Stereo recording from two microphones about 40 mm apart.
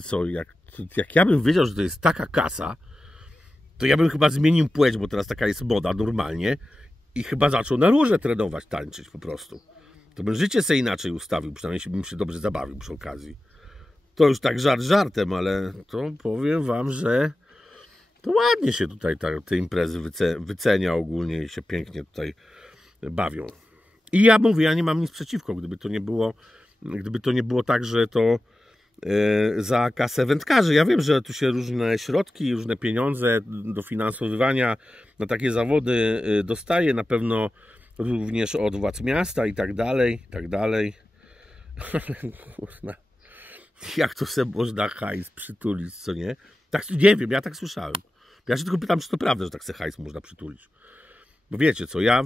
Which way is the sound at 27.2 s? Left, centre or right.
Centre.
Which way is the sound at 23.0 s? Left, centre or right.
Right.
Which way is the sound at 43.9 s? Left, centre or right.
Centre.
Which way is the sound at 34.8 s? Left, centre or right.
Right.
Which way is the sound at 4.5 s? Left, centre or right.
Right.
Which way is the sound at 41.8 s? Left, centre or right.
Right.